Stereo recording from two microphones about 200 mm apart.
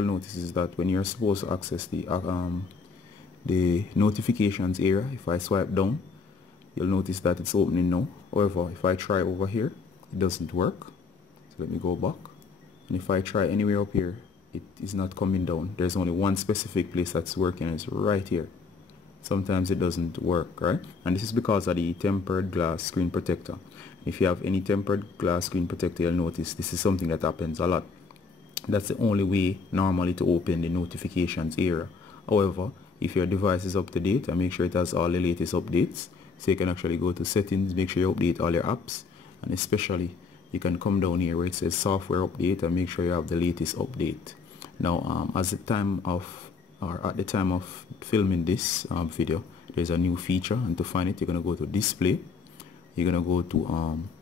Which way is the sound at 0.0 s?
25° left (ahead or behind).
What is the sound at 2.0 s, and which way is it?
Speech, 25° left (ahead or behind).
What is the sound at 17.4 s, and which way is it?
Speech, 20° left (ahead or behind).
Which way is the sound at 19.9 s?
25° left (ahead or behind).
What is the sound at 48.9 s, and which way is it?
Speech, 25° left (ahead or behind).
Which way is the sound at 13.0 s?
30° left (ahead or behind).